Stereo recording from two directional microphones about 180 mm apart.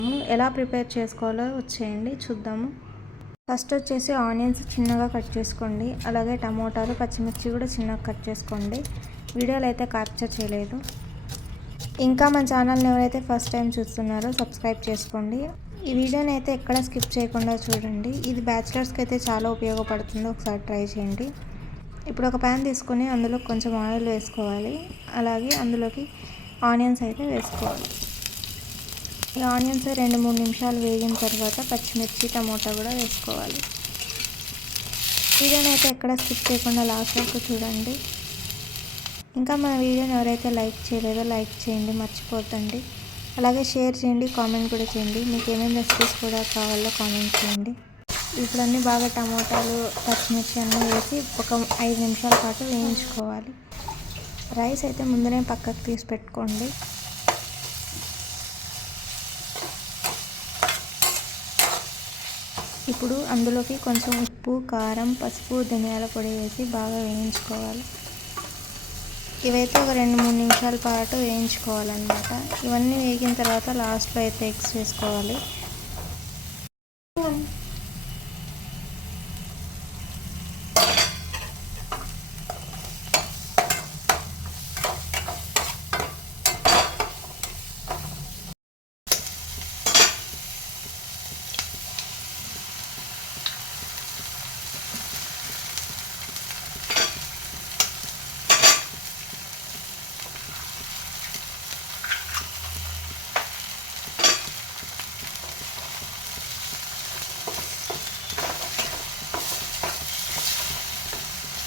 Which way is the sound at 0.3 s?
10° left (ahead or behind).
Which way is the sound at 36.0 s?
10° left (ahead or behind).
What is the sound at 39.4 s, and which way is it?
Speech, 15° left (ahead or behind).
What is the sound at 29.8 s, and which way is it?
Speech, 10° left (ahead or behind).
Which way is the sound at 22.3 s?
15° left (ahead or behind).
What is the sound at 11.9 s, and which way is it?
A woman's voice, 20° left (ahead or behind).